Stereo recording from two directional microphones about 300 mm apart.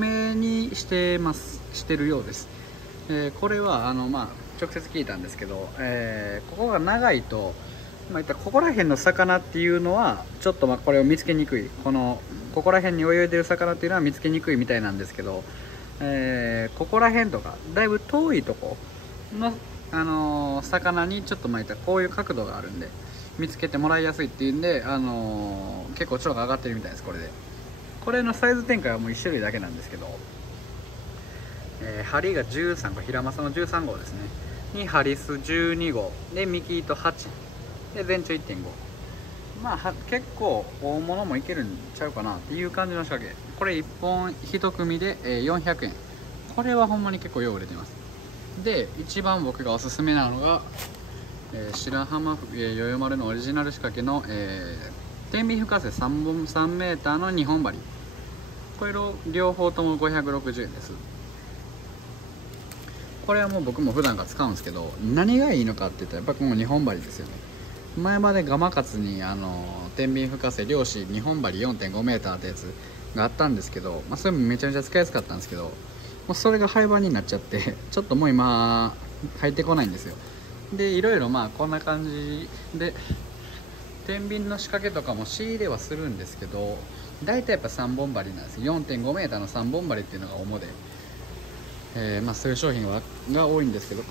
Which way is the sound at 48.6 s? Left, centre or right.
Centre.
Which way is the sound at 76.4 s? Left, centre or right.
Centre.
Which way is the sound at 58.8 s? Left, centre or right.
Centre.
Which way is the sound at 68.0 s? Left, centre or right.
Centre.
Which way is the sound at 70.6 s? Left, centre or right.
Centre.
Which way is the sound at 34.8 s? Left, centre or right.
Centre.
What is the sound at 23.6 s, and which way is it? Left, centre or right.
Speech, centre.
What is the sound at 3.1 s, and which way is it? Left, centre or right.
Speech, centre.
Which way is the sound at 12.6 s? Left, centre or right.
Centre.